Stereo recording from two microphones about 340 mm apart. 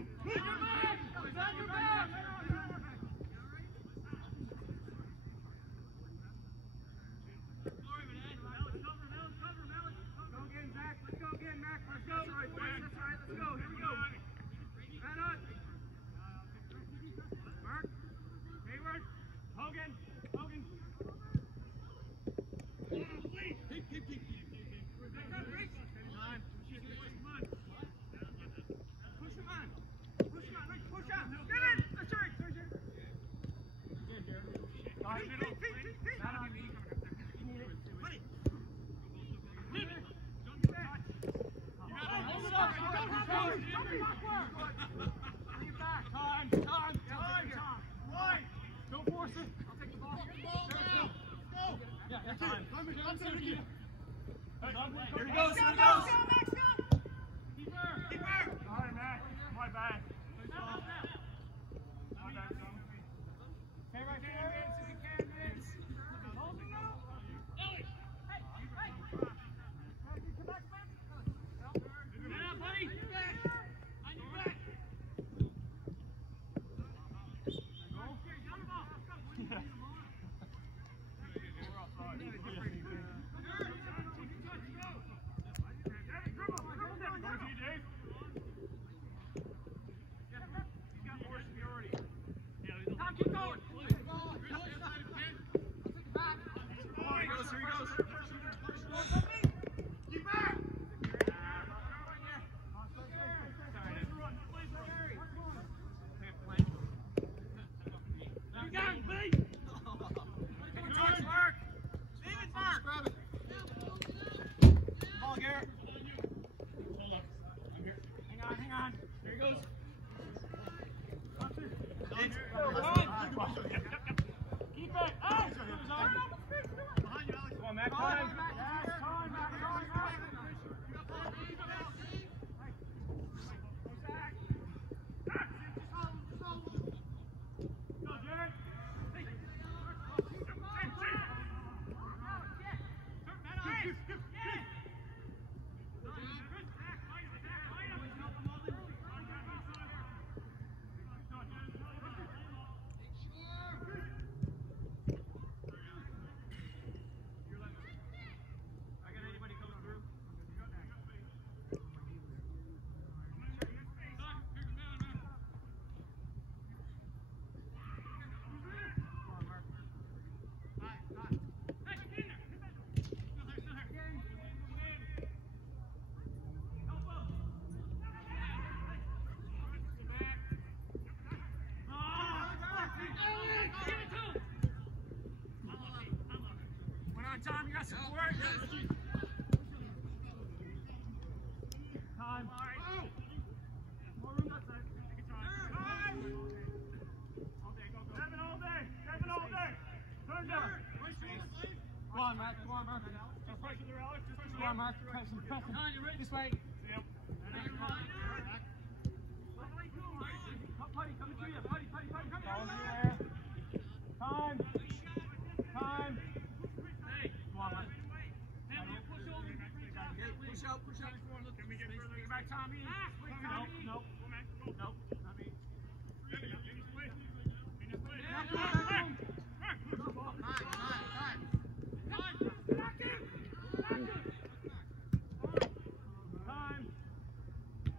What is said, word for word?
Here he goes, here he goes! Keeper! Keeper! Alright, Matt. My bad. My bad, son. Stay right there, Vince, if you can, Vince. Hold it now. Ellie! Hey, hey! Come back, Vince. Get up, buddy! Back! On your back! Yeah. We're outside. Tom, you got some work. Time. Oh. More room that side. Take your time. Time. All day, go, go. Seven all day. Seven all day. Turn down. Come on, Matt. Come on, Mark. Just pressure there, Alex. Just pressure there. Come on, Mark. Press him. Press him. On, you're ready. This way. Yep. Putty, coming to you. Putty, putty, putty. Come here. Time. Time. Push out, push out. Can we get further? Get back, Tommy. Nope, nope. Nope. Tommy. Time.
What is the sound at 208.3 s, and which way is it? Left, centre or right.
Vehicle, centre.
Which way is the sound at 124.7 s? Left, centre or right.
Centre.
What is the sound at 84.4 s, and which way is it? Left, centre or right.
Vehicle, centre.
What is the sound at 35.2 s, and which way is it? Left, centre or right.
Music, centre.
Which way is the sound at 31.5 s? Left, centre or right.
Centre.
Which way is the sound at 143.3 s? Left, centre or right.
Centre.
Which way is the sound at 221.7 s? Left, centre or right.
Centre.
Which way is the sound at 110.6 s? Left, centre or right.
Centre.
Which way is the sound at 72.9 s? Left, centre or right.
Centre.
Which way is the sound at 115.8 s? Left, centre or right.
Centre.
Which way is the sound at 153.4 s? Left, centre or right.
Centre.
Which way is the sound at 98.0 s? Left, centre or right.
Right.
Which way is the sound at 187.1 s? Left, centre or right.
Centre.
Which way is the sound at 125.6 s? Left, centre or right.
Centre.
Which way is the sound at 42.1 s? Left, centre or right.
Centre.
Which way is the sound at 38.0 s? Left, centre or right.
Centre.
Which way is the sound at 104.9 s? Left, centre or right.
Centre.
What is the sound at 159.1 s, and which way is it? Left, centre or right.
Vehicle, centre.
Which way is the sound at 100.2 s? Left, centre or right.
Centre.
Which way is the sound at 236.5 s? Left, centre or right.
Centre.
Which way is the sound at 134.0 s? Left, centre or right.
Centre.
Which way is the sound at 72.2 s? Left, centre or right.
Centre.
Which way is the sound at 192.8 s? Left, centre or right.
Centre.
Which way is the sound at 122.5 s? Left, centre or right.
Centre.